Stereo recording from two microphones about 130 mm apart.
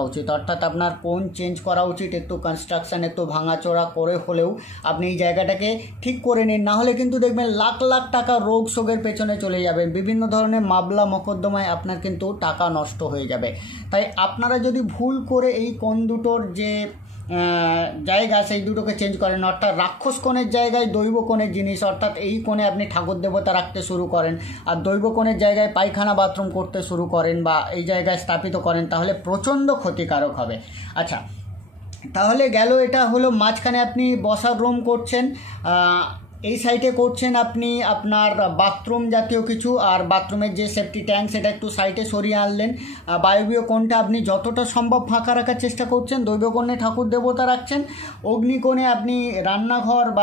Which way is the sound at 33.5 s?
55° left (ahead or behind).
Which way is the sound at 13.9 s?
50° left (ahead or behind).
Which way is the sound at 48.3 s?
55° left (ahead or behind).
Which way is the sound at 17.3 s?
55° left (ahead or behind).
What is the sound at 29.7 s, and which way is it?
Speech, 50° left (ahead or behind).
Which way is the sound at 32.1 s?
55° left (ahead or behind).